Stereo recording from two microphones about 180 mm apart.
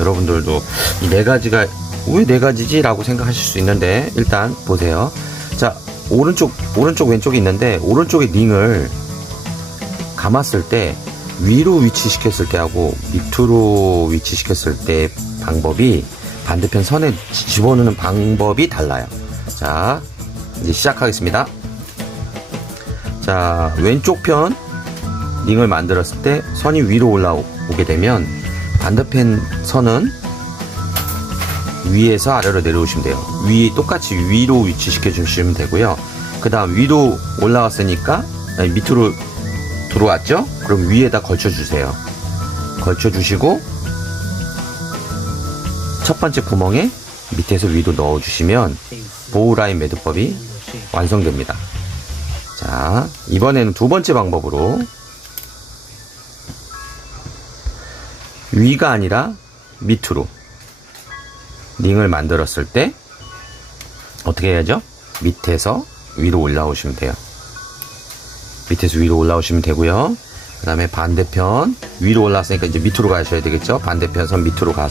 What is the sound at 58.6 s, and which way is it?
Speech, 15° right (ahead or behind).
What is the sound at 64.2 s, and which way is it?
Speech, 10° right (ahead or behind).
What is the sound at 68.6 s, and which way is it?
Speech, 5° right (ahead or behind).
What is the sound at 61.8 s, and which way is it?
Speech, 15° right (ahead or behind).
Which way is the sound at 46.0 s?
10° right (ahead or behind).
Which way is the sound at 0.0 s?
5° right (ahead or behind).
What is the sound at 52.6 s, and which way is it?
Speech, 15° right (ahead or behind).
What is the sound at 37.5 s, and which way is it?
Speech, 15° right (ahead or behind).